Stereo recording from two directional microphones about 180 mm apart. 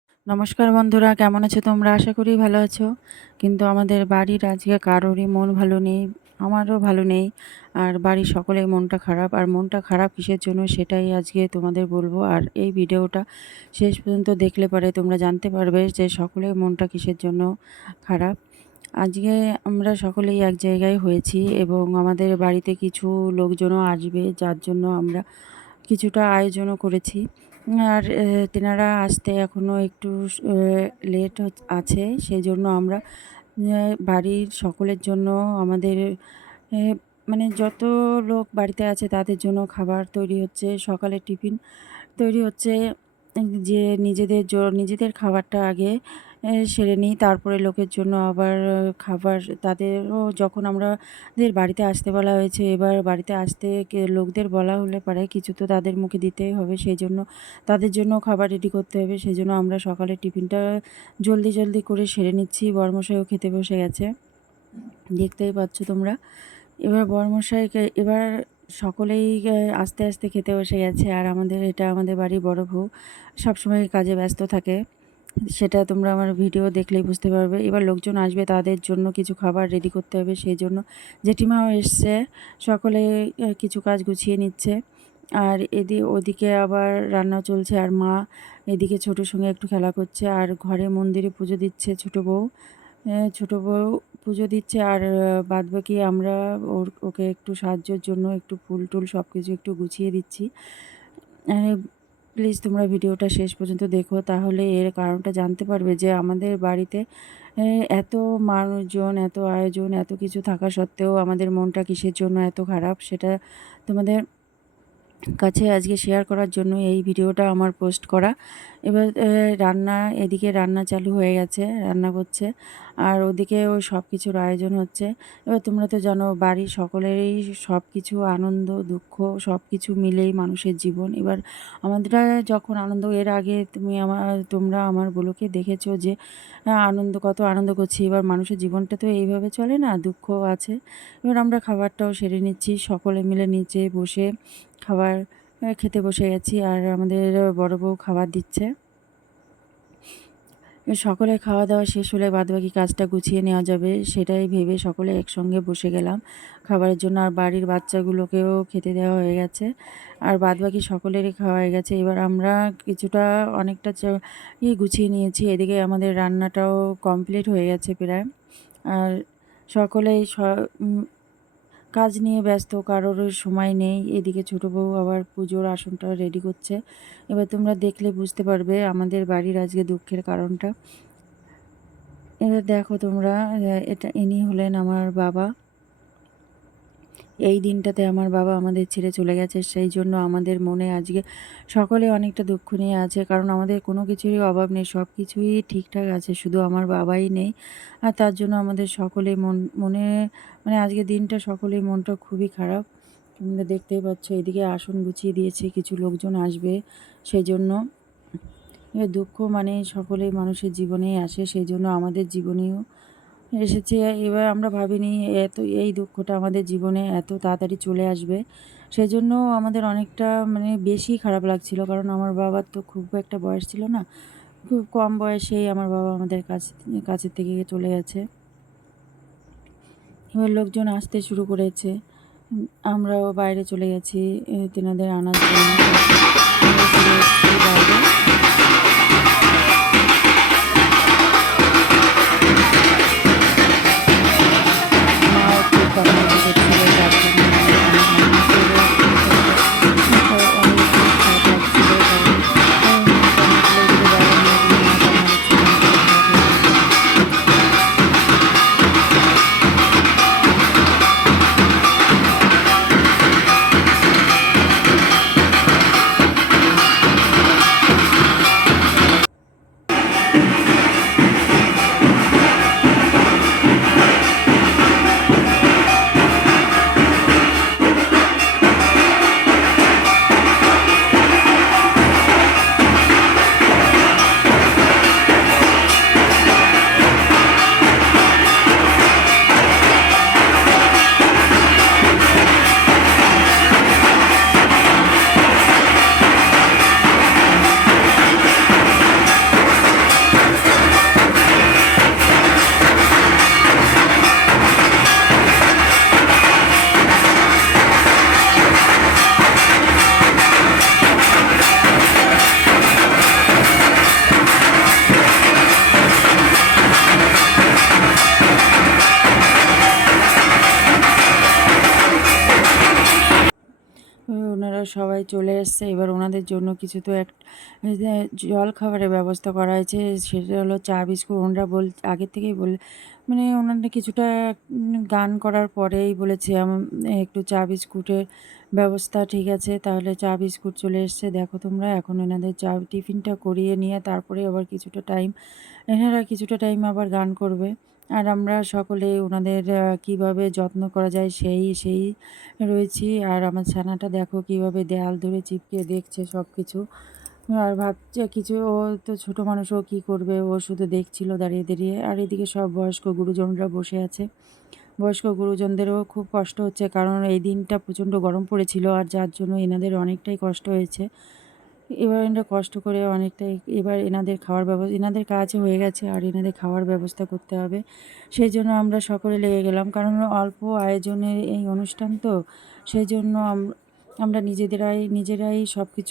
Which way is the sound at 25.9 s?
45° right (ahead or behind).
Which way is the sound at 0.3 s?
50° right (ahead or behind).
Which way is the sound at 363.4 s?
30° right (ahead or behind).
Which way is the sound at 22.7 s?
45° right (ahead or behind).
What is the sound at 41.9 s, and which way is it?
Speech, 45° right (ahead or behind).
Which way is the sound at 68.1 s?
40° right (ahead or behind).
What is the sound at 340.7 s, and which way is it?
Speech, 35° right (ahead or behind).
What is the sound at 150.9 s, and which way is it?
Speech, 40° right (ahead or behind).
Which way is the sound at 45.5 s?
45° right (ahead or behind).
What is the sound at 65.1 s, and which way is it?
A woman's voice, 40° right (ahead or behind).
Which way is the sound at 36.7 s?
45° right (ahead or behind).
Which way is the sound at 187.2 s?
45° right (ahead or behind).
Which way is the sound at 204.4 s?
35° right (ahead or behind).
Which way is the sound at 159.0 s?
40° right (ahead or behind).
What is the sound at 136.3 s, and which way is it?
Speech, 40° right (ahead or behind).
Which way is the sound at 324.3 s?
30° right (ahead or behind).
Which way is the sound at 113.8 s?
40° right (ahead or behind).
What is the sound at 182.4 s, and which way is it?
Speech, 40° right (ahead or behind).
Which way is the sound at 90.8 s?
35° right (ahead or behind).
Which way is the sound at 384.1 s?
35° right (ahead or behind).